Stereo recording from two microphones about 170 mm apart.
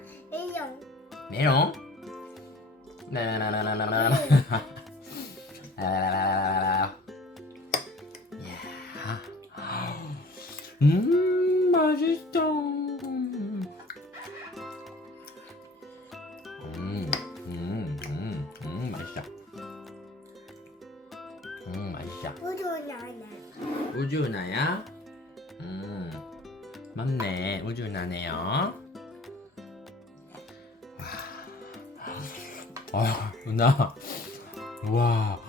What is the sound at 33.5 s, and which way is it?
Speech, 60° left (ahead or behind).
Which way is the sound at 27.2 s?
75° left (ahead or behind).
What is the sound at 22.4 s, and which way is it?
A child's voice, 20° left (ahead or behind).